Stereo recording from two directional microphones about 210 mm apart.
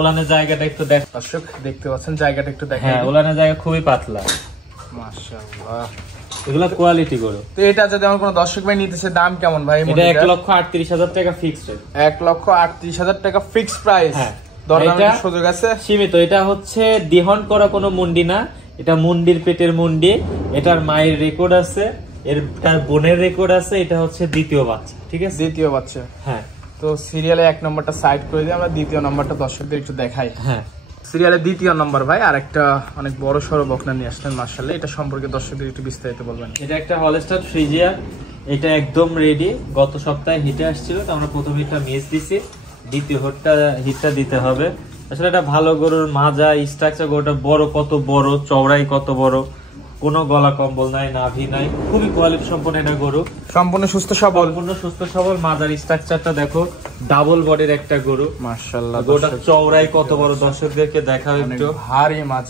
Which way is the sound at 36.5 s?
35° left (ahead or behind).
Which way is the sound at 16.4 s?
25° right (ahead or behind).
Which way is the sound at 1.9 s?
5° left (ahead or behind).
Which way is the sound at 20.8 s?
25° right (ahead or behind).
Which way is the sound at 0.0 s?
35° left (ahead or behind).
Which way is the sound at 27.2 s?
10° left (ahead or behind).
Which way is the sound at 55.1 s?
10° right (ahead or behind).